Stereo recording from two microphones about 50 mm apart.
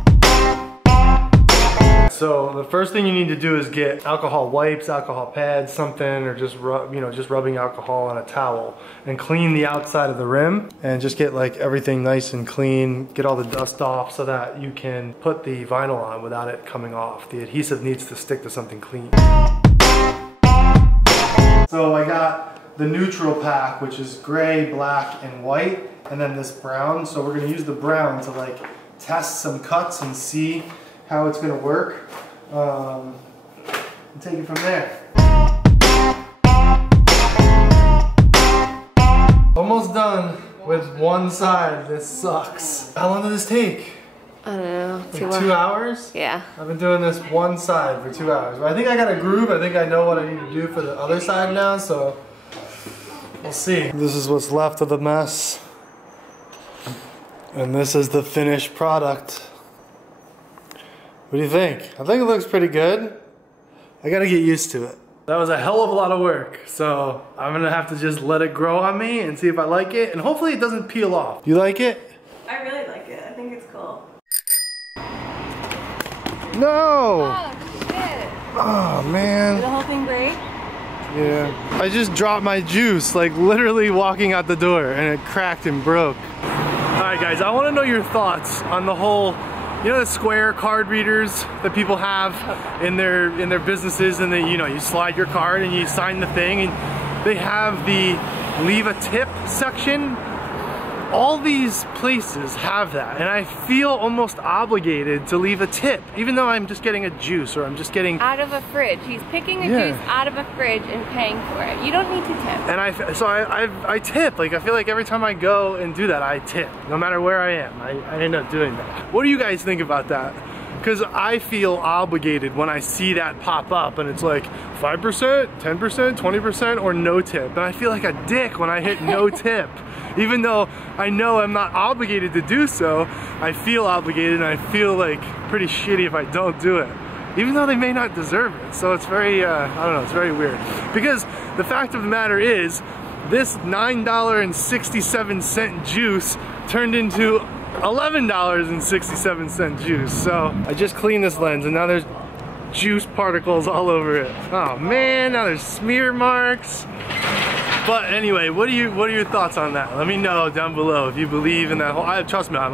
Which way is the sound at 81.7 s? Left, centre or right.
Centre.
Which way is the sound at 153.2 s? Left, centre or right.
Left.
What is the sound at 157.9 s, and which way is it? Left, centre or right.
Speech, left.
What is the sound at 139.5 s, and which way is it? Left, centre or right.
Speech, left.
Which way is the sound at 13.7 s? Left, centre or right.
Left.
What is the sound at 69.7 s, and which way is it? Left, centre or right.
Speech, centre.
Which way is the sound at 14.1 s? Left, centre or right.
Centre.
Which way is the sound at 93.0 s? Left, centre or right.
Left.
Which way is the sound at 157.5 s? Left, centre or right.
Left.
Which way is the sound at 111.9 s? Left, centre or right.
Right.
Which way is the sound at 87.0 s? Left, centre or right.
Left.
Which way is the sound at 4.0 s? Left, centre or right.
Centre.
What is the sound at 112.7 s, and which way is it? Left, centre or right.
Speech, left.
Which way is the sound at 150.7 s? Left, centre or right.
Centre.